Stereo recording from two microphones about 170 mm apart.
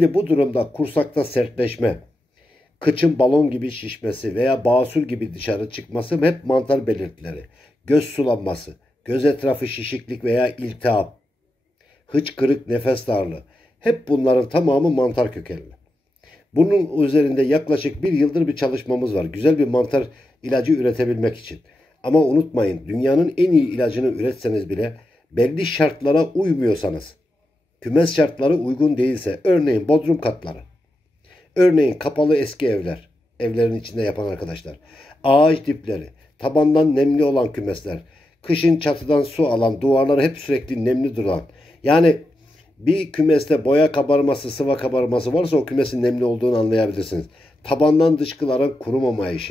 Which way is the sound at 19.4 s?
30° left (ahead or behind).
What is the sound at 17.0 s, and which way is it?
A man's voice, 30° left (ahead or behind).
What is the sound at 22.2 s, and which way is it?
A man's voice, 30° left (ahead or behind).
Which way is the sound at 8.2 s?
30° left (ahead or behind).